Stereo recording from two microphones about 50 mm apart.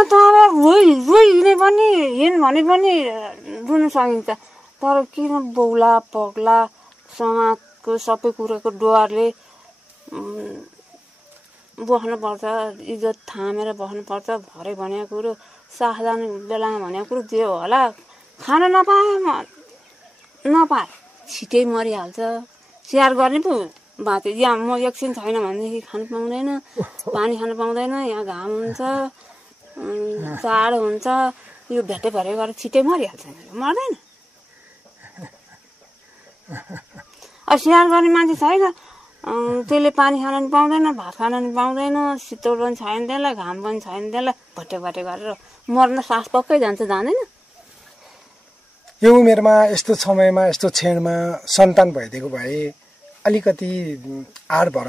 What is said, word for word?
त अब रोइ रोइले पनि हिँड भने पनि रुन सकिन्छ तर किन बौला पगला समाजको सबै कुराको डरले बस्नुपर्छ इज्जत थामेर बस्नुपर्छ भरे भनेको कुरो साहजान बेलामा भनेको कुरो जे होला खान नपाए नपाए छिटै मरिहाल्छ स्याहार गर्ने पो बाँचे यहाँ म एकछिन छैन भनेदेखि खानु पाउँदैन पानी खानु पाउँदैन यहाँ घाम हुन्छ जाडो हुन्छ यो भेटे भरे गरेर छिटै मरिहाल्छ मर्दैन अब स्याहार गर्ने मान्छे छैन त्यसले पानी खान पनि पाउँदैन भात खान पनि पाउँदैन शीतल पनि छैन त्यसलाई घाम पनि छैन त्यसलाई भटे भटे गरेर मर्न सास पक्कै जान्छ जाँदैन यो उमेरमा यस्तो समयमा यस्तो क्षणमा सन्तान भइदिएको भए अलिकति आड भर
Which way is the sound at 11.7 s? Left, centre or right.
Centre.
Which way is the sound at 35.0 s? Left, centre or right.
Right.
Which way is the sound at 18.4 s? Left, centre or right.
Centre.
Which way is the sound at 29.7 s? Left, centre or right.
Right.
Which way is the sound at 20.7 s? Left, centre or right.
Centre.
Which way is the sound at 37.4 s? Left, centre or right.
Centre.